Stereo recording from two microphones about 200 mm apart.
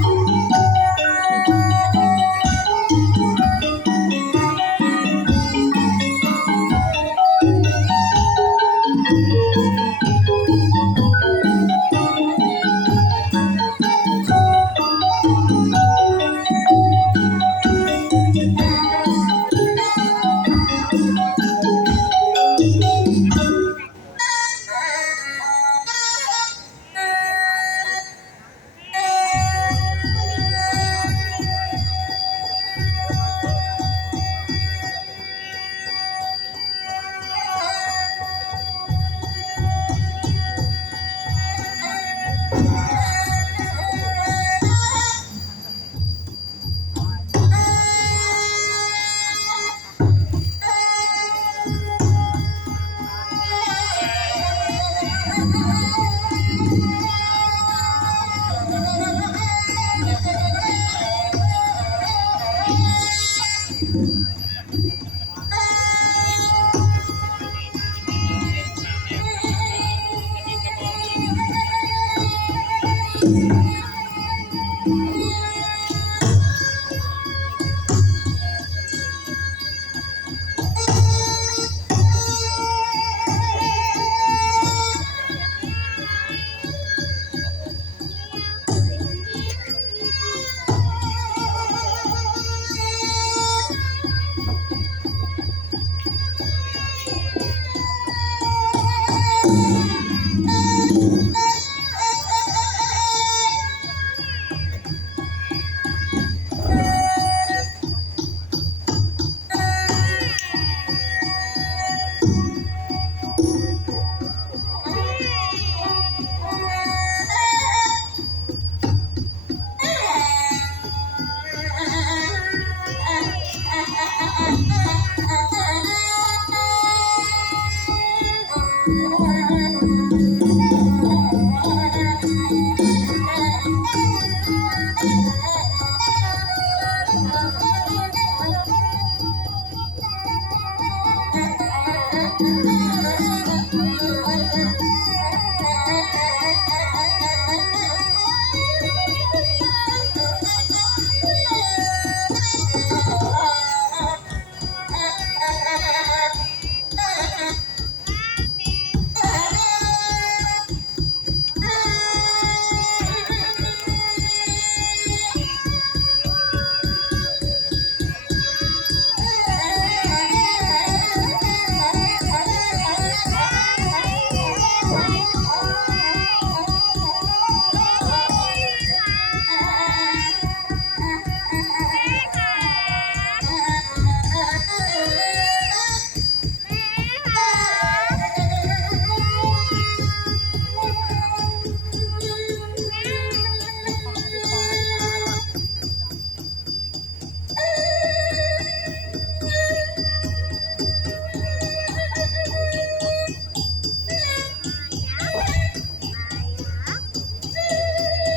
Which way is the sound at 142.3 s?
45° right (ahead or behind).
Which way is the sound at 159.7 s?
60° right (ahead or behind).